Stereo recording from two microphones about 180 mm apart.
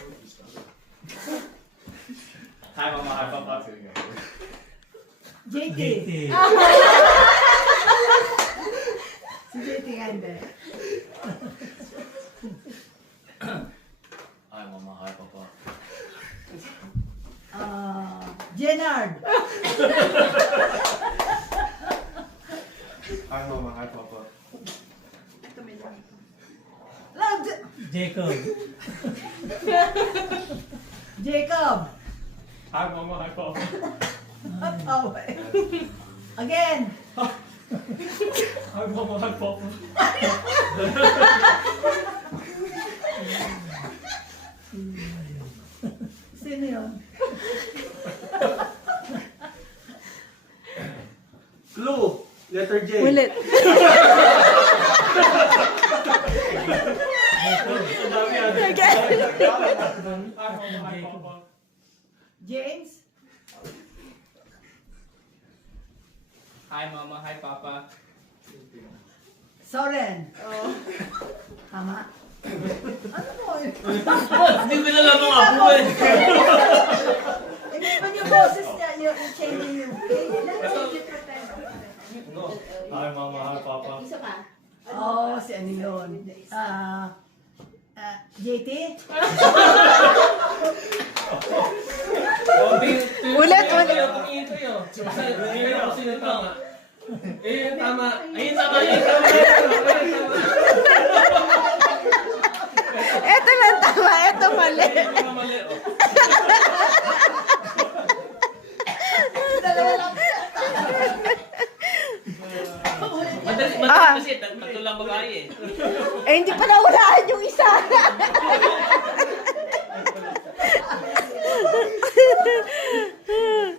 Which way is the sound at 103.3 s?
15° left (ahead or behind).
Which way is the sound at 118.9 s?
20° left (ahead or behind).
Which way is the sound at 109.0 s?
20° left (ahead or behind).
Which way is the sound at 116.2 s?
15° left (ahead or behind).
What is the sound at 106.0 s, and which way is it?
Snicker, 25° left (ahead or behind).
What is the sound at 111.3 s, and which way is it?
Chuckle, 15° left (ahead or behind).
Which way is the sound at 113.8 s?
10° left (ahead or behind).